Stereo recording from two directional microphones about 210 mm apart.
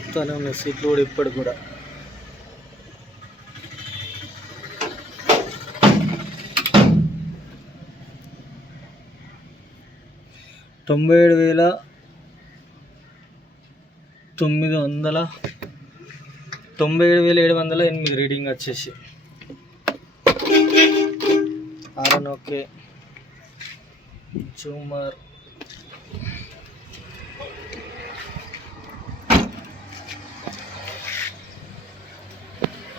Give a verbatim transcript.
తనే ఉన్నాయి సీట్లు కూడా ఇప్పటికి కూడా. తొంభై ఏడు వేల తొమ్మిది వందల తొంభై ఏడు వేల ఏడు వందల ఎనిమిది రీడింగ్ వచ్చేసి. Aaron okay, జూమర్,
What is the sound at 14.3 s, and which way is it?
Speech, 10° left (ahead or behind).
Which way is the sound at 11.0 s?
20° left (ahead or behind).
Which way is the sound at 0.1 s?
5° left (ahead or behind).